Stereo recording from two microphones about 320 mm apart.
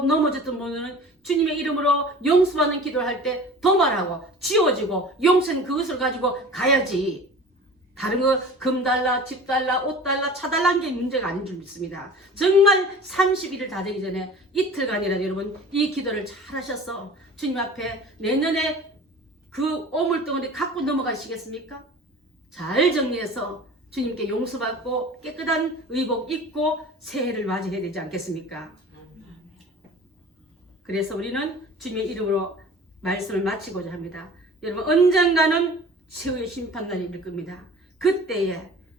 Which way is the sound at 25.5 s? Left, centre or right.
Centre.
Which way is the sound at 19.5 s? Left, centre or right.
Centre.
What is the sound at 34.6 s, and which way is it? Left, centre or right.
Speech, centre.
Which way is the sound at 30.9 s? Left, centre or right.
Centre.